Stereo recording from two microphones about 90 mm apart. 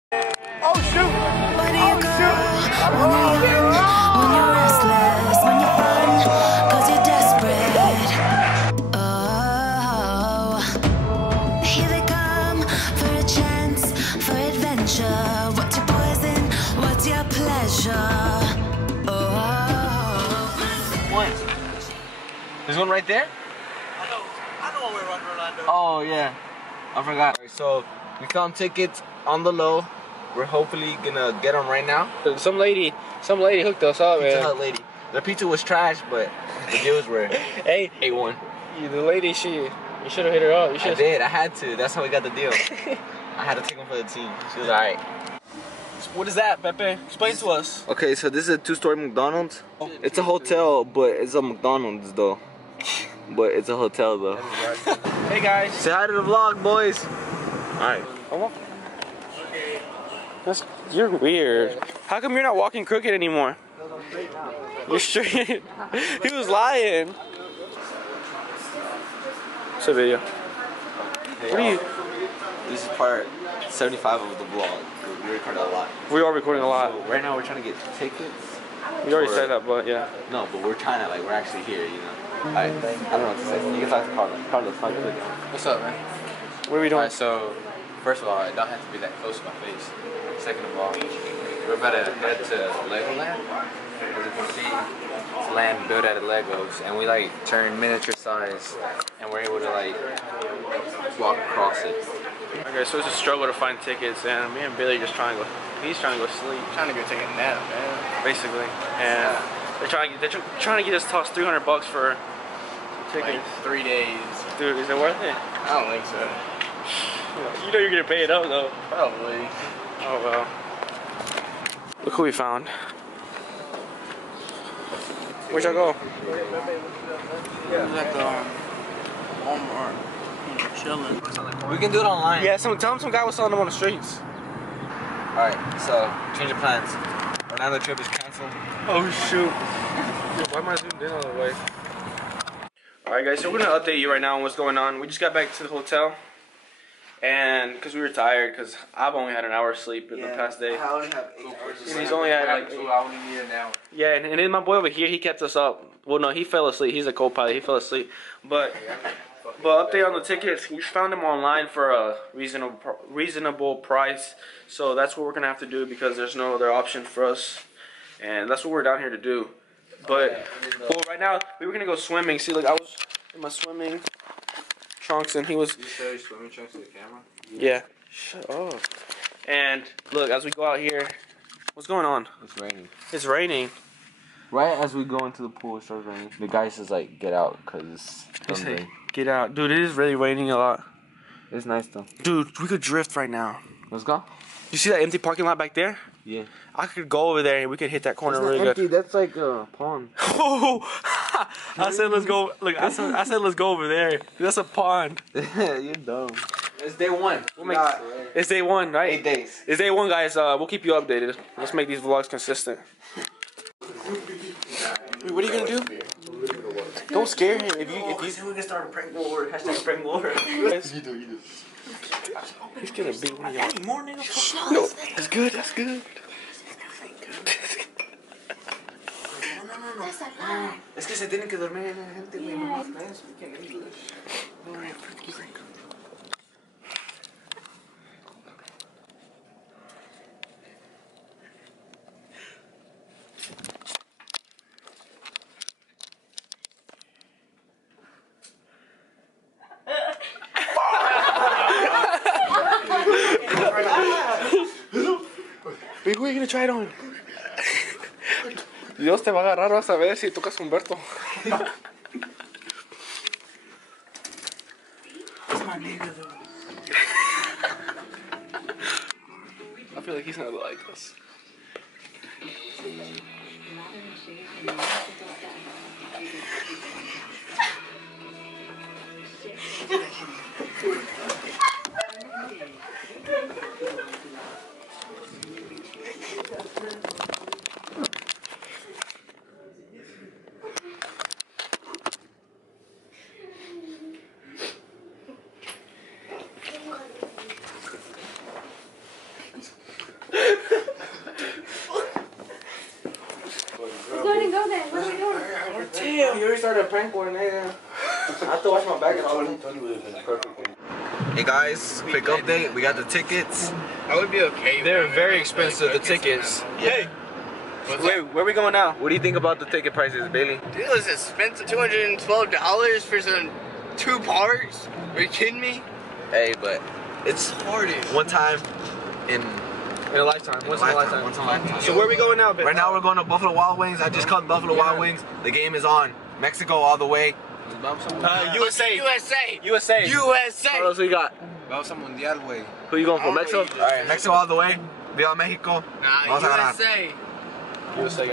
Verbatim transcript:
Oh shoot! Oh shoot! When you're young, when you're restless, when you're fun, cause you're desperate. Oh, here they come for a chance, for adventure. What's your poison? What's your pleasure? Oh. One. There's one right there? I know. I know where we're running, Orlando. Oh yeah. I forgot. Right, so we found tickets on the low. We're hopefully gonna get them right now. Some lady, some lady hooked us up, man. Pizza Hut lady. The pizza was trash, but the deals were hey, A one. The lady, she, you should have hit her up. You I did. I had to. That's how we got the deal. I had to take them for the team. She was alright. What is that, Pepe? Explain to us. Okay, so this is a two-story McDonald's. It's a hotel, but it's a McDonald's though. But it's a hotel though. Hey guys. Say hi to the vlog, boys. Alright. That's, you're weird. How come you're not walking crooked anymore? You're straight. He was lying. What's the video? Hey, what are you? This is part seventy-five of the vlog. We recorded a lot. We are recording a lot. So right now we're trying to get tickets. We already said that, but yeah. No, but we're trying to, like, we're actually here, you know. Alright, I don't know what to say. You can talk to Carlos. Carlos, talk to the guy. What's up, man? What are we doing? Alright, so, first of all, it don't have to be that close to my face. Second of all, we're about to head to Legoland. As you can see, it's land built out of Legos, and we like turn miniature size, and we're able to like walk across it. Okay, so it's a struggle to find tickets, and me and Billy just trying to go. He's trying to go sleep. Trying to go take a nap, man. Basically, and they're trying. They're trying to get us tossed three hundred bucks for tickets. Like three days. Dude, is it worth it? I don't think so. You know you're gonna pay it up though. Probably. Oh well. Look who we found. Where'd y'all go? Yeah. Like um, Walmart. Chilling. We can do it online. Yeah, some, tell them some guy was selling them on the streets. Alright, so change of plans. Orlando trip is canceled. Oh shoot. Why am I zoomed in all the way? Alright guys, so we're gonna update you right now on what's going on. We just got back to the hotel. And because we were tired, because I've only had an hour of sleep in yeah, the past day. I only have eight hours of sleep. He's only had like two. I only need an hour. Yeah, and, and then my boy over here, he kept us up. Well, no, he fell asleep. He's a co-pilot. He fell asleep. But but update on the tickets. We found them online for a reasonable reasonable price. So that's what we're gonna have to do because there's no other option for us, and that's what we're down here to do. But well, right now we were gonna go swimming. See, like I was in my swimming trunks, and he was. You say swimming trunks to the camera? Yeah. Shut up. And look, as we go out here, What's going on? It's raining. It's raining. Right as we go into the pool, it starts raining. The guy says, like, get out, because it's thundering. Get out. Dude, it is really raining a lot. It's nice, though. Dude, we could drift right now. Let's go. You see that empty parking lot back there? Yeah. I could go over there and we could hit that corner really empty. good. That's like a pond. Oh! I said let's go. Look, I said, I said let's go over there. That's a pond. You're dumb. It's day one. We'll make, nah, it's day one, right? Eight days. It's day one, guys. Uh, we'll keep you updated. Let's make these vlogs consistent. Wait, what are you gonna do? Don't scare him. If you, if you, say we're gonna start a prank war. Hashtag prank war. You do, you do. He's gonna beat me up. Hey, more nigga. No, that's good. That's good. Es que se tienen que dormir la gente, güey. No speaking English. No, Frankie, Frankie. Wait, who are you gonna try it on? Dios te va a agarrar, vas a ver si tocas Humberto. That's my nigga, though. I feel like he's not like us. Damn, you already started a prank war, nigga. I have to wash my back and all. Hey guys, quick update. We got the tickets. I would be okay. They're very expensive, the tickets. Hey. Wait, where are we going now? What do you think about the ticket prices, Bailey? Dude, it's expensive. two hundred twelve dollars for some two parks? Are you kidding me? Hey, but it's hard. One time in In a lifetime. Once in a lifetime. Once in a lifetime. So where are we going now, Ben? Right now we're going to Buffalo Wild Wings. I just called Buffalo yeah. Wild Wings. The game is on. Mexico all the way. Uh, U S A. U S A. U S A. U S A. What else we got? Vamos a Mundial, güey. Who you going for? Mexico? Alright, Mexico all the way. Viva Mexico. Nah, U S A. U S A.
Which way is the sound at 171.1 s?
5° right (ahead or behind).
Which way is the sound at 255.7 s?
Centre (ahead or behind).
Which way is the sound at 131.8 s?
5° left (ahead or behind).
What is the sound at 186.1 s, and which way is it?
Speech, 10° right (ahead or behind).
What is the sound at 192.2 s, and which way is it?
Speech, centre (ahead or behind).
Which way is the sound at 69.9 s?
5° left (ahead or behind).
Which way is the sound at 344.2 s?
40° right (ahead or behind).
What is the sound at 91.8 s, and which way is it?
Speech, centre (ahead or behind).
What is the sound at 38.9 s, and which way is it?
Speech, 5° right (ahead or behind).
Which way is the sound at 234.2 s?
10° left (ahead or behind).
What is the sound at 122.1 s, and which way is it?
Speech, 5° left (ahead or behind).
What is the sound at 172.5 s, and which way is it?
Speech, 10° right (ahead or behind).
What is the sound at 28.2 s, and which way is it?
Speech, 10° left (ahead or behind).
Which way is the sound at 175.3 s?
Centre (ahead or behind).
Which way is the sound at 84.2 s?
10° right (ahead or behind).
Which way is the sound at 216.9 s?
10° left (ahead or behind).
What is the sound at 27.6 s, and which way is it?
Speech, 20° right (ahead or behind).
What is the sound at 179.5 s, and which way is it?
Speech, centre (ahead or behind).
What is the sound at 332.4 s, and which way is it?
A man's voice, 35° right (ahead or behind).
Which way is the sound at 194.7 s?
Centre (ahead or behind).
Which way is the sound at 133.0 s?
5° right (ahead or behind).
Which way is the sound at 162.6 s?
5° right (ahead or behind).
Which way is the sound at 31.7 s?
15° left (ahead or behind).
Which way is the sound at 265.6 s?
5° right (ahead or behind).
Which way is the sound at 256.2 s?
Centre (ahead or behind).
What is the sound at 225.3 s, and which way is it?
Speech, 15° left (ahead or behind).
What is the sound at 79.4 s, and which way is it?
Speech, 5° left (ahead or behind).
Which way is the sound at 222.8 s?
5° left (ahead or behind).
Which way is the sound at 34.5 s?
10° left (ahead or behind).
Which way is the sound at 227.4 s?
15° left (ahead or behind).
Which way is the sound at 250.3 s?
5° left (ahead or behind).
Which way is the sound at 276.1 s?
Centre (ahead or behind).